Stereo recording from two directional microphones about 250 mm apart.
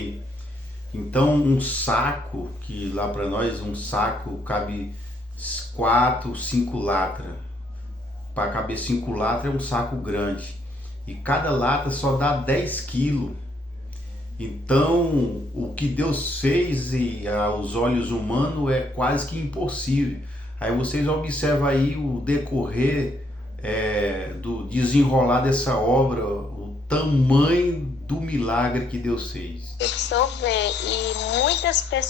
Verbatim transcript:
Então um saco, que lá para nós um saco cabe quatro, cinco latras. Para caber cinco latras é um saco grande. E cada lata só dá dez quilos. Então o que Deus fez e aos olhos humanos é quase que impossível. Aí vocês observam aí o decorrer é, do desenrolar dessa obra, o tamanho do milagre que Deus fez. E muitas pessoas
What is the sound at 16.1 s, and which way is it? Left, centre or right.
Speech, centre.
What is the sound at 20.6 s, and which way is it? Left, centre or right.
Speech, centre.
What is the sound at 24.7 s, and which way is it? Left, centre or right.
Speech, centre.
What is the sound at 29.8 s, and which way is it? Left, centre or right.
Speech, left.